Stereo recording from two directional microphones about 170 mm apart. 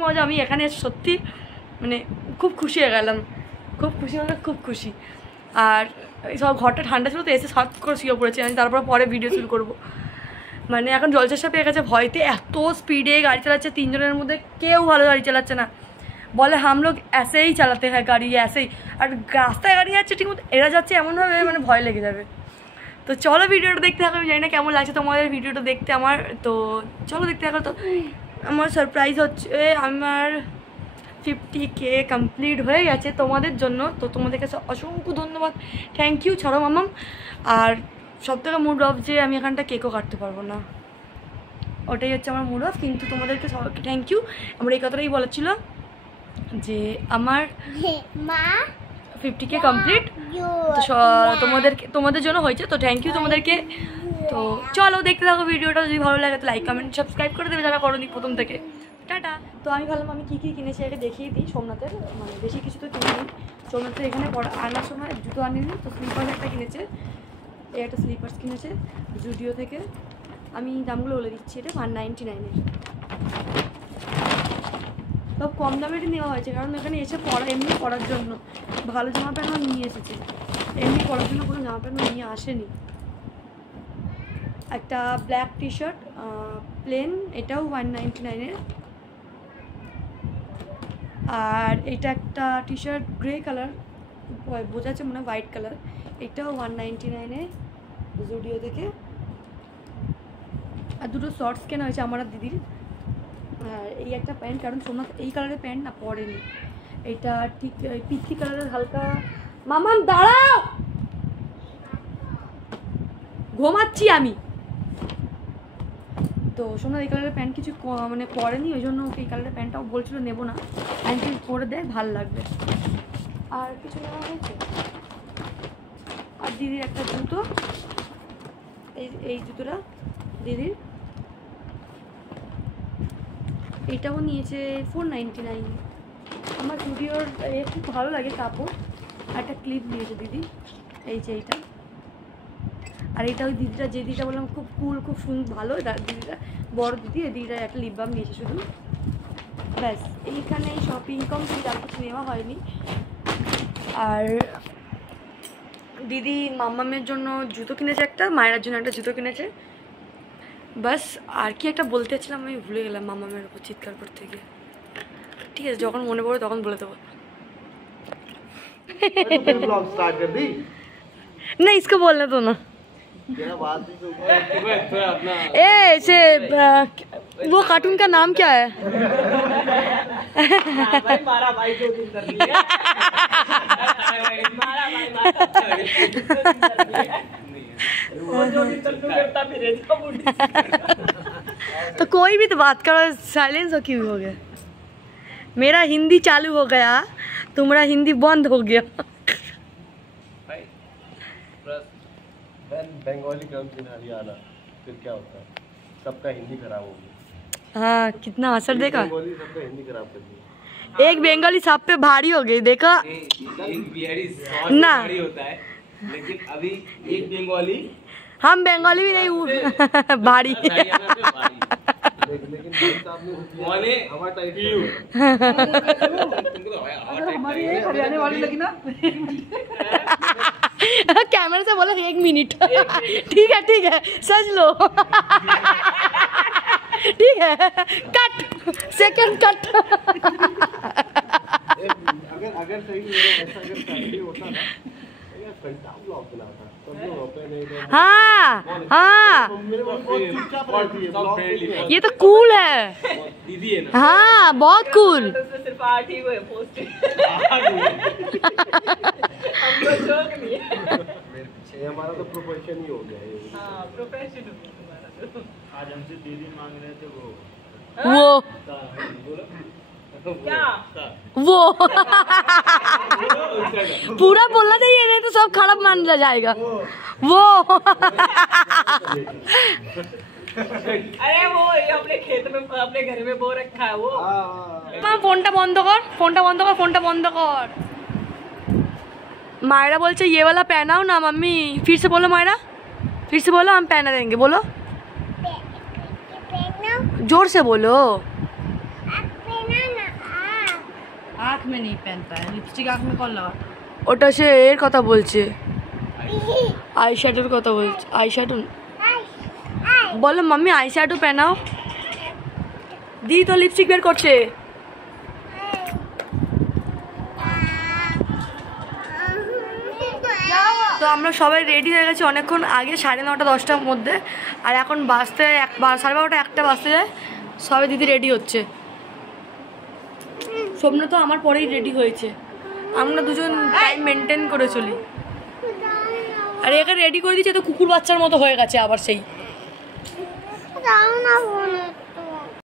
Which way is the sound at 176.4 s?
40° left (ahead or behind).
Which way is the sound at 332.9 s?
5° left (ahead or behind).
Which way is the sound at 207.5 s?
15° left (ahead or behind).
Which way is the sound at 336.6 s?
40° left (ahead or behind).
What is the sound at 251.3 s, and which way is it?
A man's voice, 35° left (ahead or behind).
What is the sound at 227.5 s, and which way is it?
A woman's voice, 70° left (ahead or behind).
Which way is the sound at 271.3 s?
25° left (ahead or behind).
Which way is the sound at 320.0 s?
50° right (ahead or behind).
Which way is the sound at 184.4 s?
5° left (ahead or behind).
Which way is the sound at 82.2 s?
5° left (ahead or behind).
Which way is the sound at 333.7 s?
5° right (ahead or behind).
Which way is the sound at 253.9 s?
20° left (ahead or behind).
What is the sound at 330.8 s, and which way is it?
A woman's voice, 45° right (ahead or behind).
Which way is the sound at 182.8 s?
Centre (ahead or behind).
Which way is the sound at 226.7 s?
80° left.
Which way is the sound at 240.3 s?
15° left (ahead or behind).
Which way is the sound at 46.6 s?
5° left (ahead or behind).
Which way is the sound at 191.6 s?
10° left (ahead or behind).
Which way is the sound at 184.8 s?
15° right (ahead or behind).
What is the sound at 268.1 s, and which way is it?
Speech, 25° left (ahead or behind).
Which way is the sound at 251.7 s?
10° left (ahead or behind).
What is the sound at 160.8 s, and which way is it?
A woman's voice, centre (ahead or behind).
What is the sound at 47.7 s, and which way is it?
A child's voice, 20° left (ahead or behind).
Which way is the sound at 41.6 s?
5° left (ahead or behind).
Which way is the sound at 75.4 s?
5° left (ahead or behind).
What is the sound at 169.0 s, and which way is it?
A man's voice, 10° left (ahead or behind).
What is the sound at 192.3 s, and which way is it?
A woman's voice, 10° left (ahead or behind).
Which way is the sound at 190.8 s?
35° left (ahead or behind).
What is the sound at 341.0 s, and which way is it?
Speech, 20° right (ahead or behind).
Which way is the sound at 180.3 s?
15° left (ahead or behind).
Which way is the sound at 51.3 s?
30° left (ahead or behind).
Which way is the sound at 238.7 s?
20° left (ahead or behind).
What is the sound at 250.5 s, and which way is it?
A man's voice, 35° left (ahead or behind).